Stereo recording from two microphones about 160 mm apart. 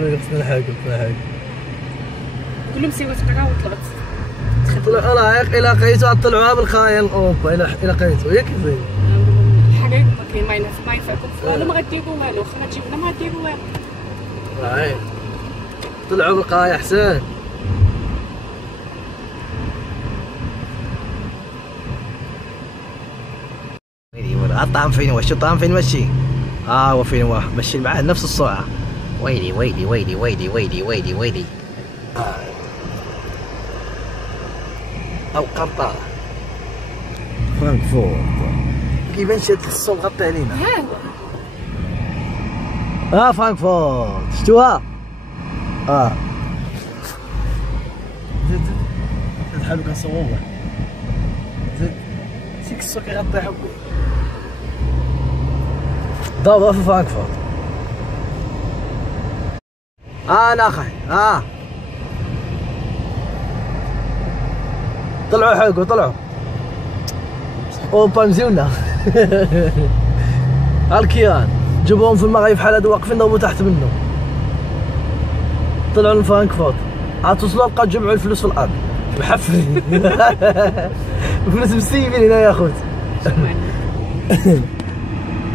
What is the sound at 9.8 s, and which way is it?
Music, 45° right (ahead or behind).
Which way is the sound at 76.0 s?
5° left (ahead or behind).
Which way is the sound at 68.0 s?
5° right (ahead or behind).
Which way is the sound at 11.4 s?
45° right (ahead or behind).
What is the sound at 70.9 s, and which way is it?
A man's voice, 5° left (ahead or behind).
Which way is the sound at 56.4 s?
5° left (ahead or behind).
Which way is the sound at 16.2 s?
5° right (ahead or behind).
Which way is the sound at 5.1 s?
Centre (ahead or behind).